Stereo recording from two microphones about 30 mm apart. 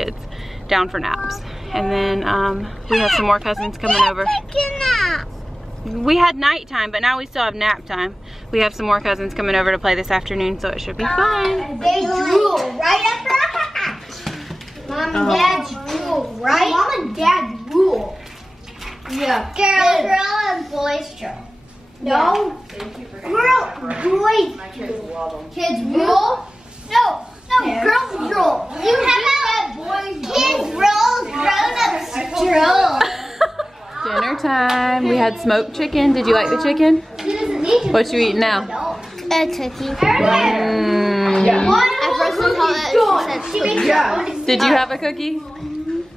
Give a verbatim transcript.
kids down for naps. And then um, we have some more cousins coming over. We had nighttime, but now we still have nap time. We have some more cousins coming over to play this afternoon, so it should be fun. They drool right after a hatch. Mom and oh. Dad drool, right? Mom and Dad drool. Yeah. Girl drool and boys drool. No. Girl, boys drool. Kids drool? No. No, yeah. Girls drool. You have that boys kids roll, grown-ups drool. Dinner time. We had smoked chicken. Did you like the chicken? What you eating now? A cookie. Mm. Yeah. At first we called it, she said, Did you have a cookie?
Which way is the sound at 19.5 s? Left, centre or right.
Right.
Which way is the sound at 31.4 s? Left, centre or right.
Centre.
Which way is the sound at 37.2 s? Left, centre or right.
Centre.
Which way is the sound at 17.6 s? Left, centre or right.
Centre.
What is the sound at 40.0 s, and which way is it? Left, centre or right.
A child's voice, centre.